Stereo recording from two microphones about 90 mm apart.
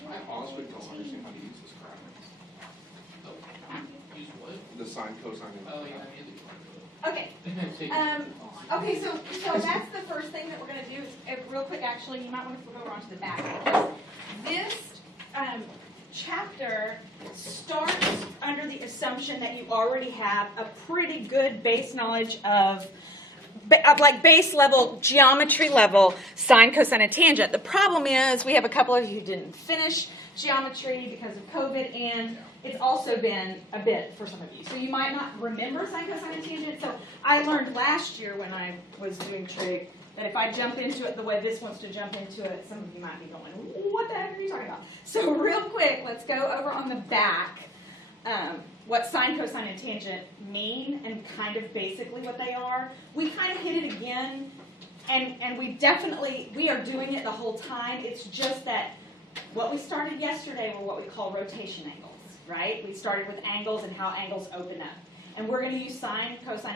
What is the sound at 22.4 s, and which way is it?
A woman's voice, 50° left (ahead or behind).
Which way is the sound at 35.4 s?
25° left (ahead or behind).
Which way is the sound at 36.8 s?
45° left (ahead or behind).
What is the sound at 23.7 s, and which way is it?
A woman's voice, 35° left (ahead or behind).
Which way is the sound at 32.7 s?
40° left (ahead or behind).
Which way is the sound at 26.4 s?
15° right (ahead or behind).